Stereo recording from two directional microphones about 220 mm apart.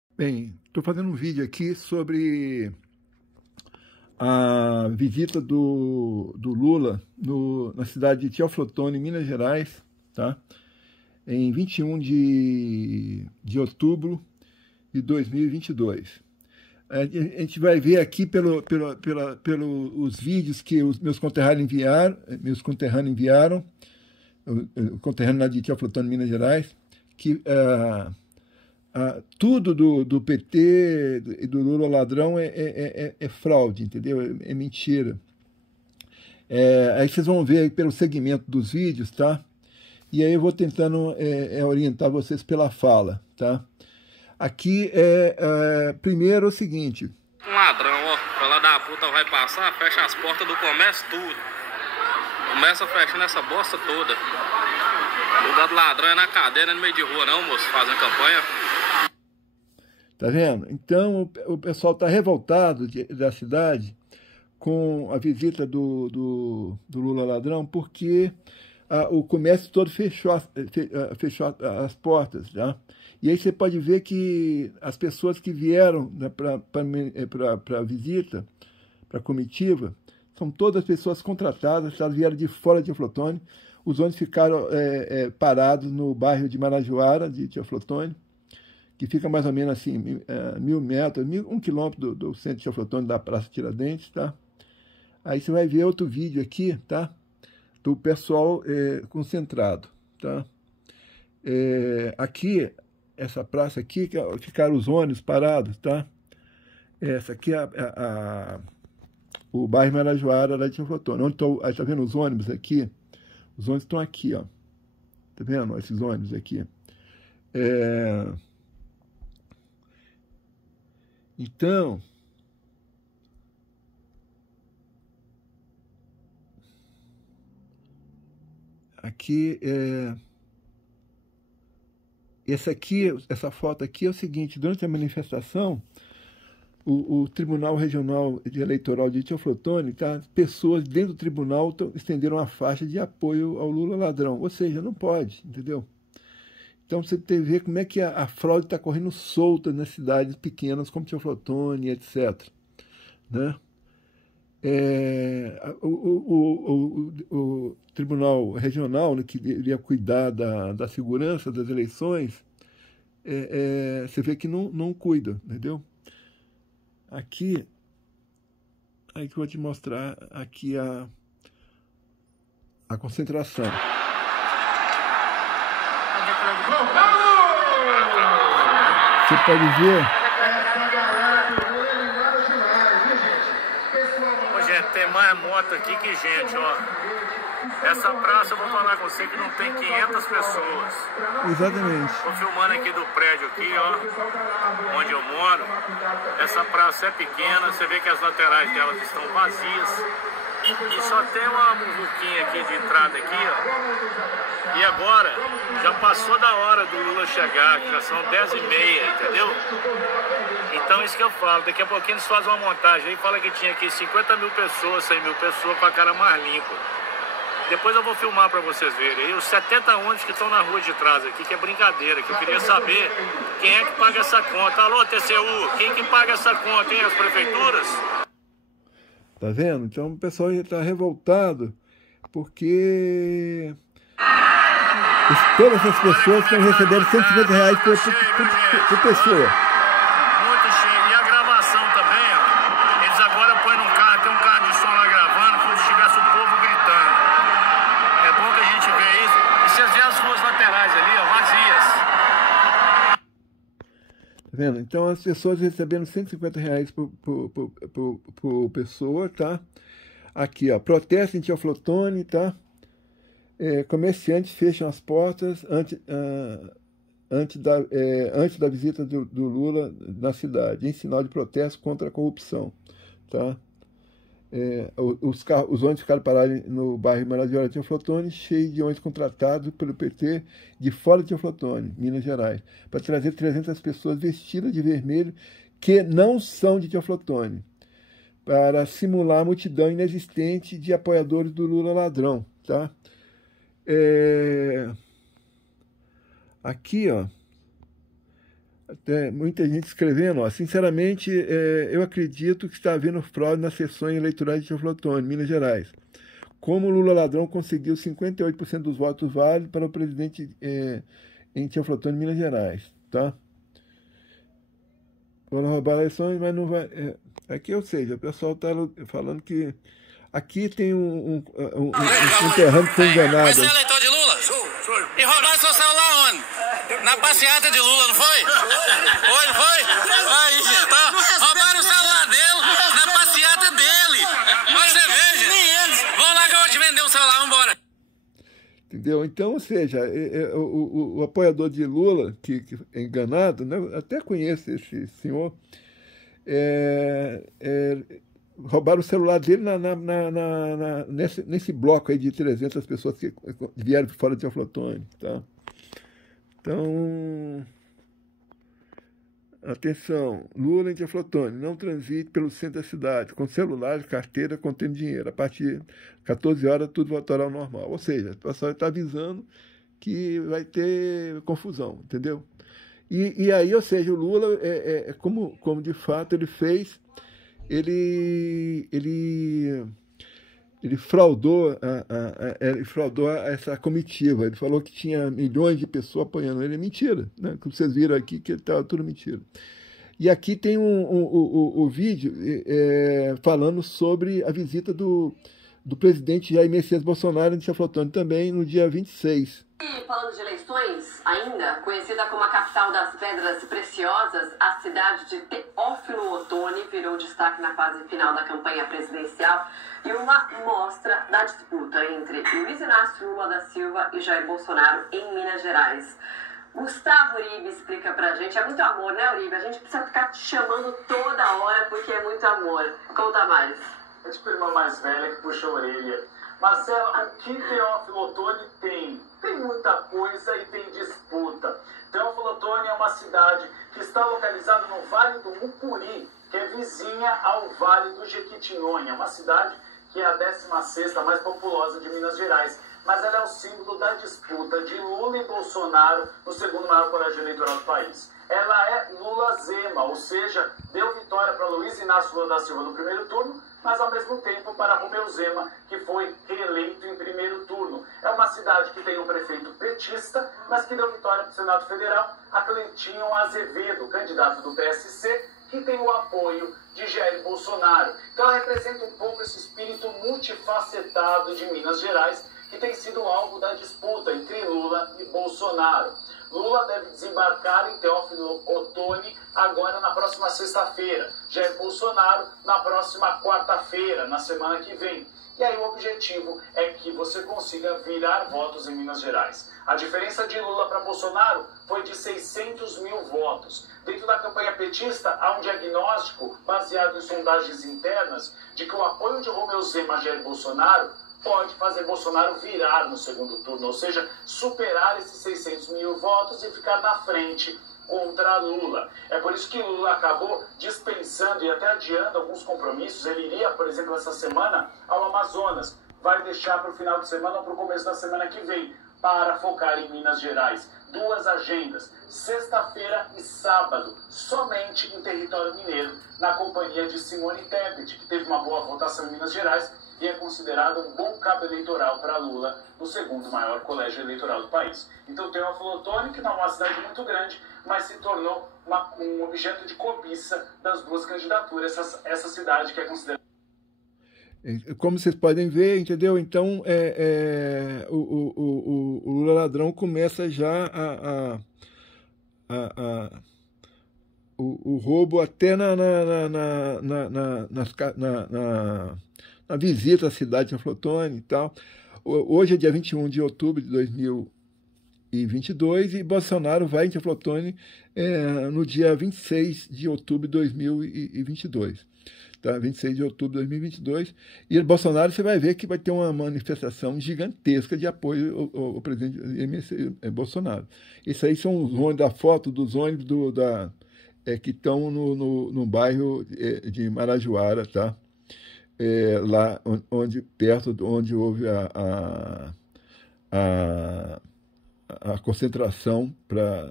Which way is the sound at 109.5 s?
20° left (ahead or behind).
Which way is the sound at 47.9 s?
5° left (ahead or behind).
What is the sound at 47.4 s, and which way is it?
Heart sounds, 5° left (ahead or behind).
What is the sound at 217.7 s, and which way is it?
Speech, 10° left (ahead or behind).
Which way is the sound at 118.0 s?
40° left (ahead or behind).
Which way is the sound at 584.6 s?
25° left (ahead or behind).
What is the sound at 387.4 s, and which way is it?
Speech, 40° left (ahead or behind).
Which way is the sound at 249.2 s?
15° right (ahead or behind).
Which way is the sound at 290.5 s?
20° left (ahead or behind).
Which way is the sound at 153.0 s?
30° left (ahead or behind).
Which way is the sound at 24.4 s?
20° left (ahead or behind).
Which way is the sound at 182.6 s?
30° right (ahead or behind).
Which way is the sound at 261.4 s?
45° left (ahead or behind).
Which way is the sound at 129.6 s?
30° left (ahead or behind).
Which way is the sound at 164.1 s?
30° left (ahead or behind).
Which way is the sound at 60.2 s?
25° left (ahead or behind).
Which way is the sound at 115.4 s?
40° left (ahead or behind).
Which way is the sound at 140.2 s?
40° left (ahead or behind).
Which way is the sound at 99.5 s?
45° left (ahead or behind).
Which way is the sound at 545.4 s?
25° left (ahead or behind).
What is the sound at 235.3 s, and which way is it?
Speech, 5° right (ahead or behind).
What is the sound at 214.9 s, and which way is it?
Speech, 10° left (ahead or behind).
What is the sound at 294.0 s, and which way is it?
Speech, 50° left (ahead or behind).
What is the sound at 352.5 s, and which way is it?
Speech, 45° left (ahead or behind).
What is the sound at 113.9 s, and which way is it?
A man's voice, 20° left (ahead or behind).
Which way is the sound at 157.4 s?
25° left (ahead or behind).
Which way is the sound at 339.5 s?
35° left (ahead or behind).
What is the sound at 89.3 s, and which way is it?
Speech, 20° left (ahead or behind).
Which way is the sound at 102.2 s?
40° left (ahead or behind).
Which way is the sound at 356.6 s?
5° right (ahead or behind).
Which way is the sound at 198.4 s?
5° left (ahead or behind).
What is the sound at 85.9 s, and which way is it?
Speech, 20° left (ahead or behind).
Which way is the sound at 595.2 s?
25° left (ahead or behind).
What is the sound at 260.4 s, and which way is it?
Speech, 25° left (ahead or behind).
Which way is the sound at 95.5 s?
20° left (ahead or behind).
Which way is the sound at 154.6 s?
30° left (ahead or behind).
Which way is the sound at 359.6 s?
5° right (ahead or behind).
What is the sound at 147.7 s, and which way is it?
Speech, 20° left (ahead or behind).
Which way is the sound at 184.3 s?
25° right (ahead or behind).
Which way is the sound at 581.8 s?
25° left (ahead or behind).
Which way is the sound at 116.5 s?
25° left (ahead or behind).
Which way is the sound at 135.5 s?
25° left (ahead or behind).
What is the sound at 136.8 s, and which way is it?
Speech, 20° left (ahead or behind).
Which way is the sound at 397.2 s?
40° left (ahead or behind).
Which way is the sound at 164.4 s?
30° left (ahead or behind).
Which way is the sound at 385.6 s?
25° left (ahead or behind).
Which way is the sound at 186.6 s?
10° left (ahead or behind).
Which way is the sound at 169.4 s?
30° left (ahead or behind).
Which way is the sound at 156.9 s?
40° left (ahead or behind).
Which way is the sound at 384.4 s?
40° left (ahead or behind).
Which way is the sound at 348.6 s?
40° left (ahead or behind).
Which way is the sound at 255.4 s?
20° left (ahead or behind).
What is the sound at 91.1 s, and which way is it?
Speech, 35° left (ahead or behind).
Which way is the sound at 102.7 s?
30° left (ahead or behind).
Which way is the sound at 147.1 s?
40° left (ahead or behind).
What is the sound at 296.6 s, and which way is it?
Speech, 45° left (ahead or behind).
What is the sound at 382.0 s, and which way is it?
A woman's voice, 15° right (ahead or behind).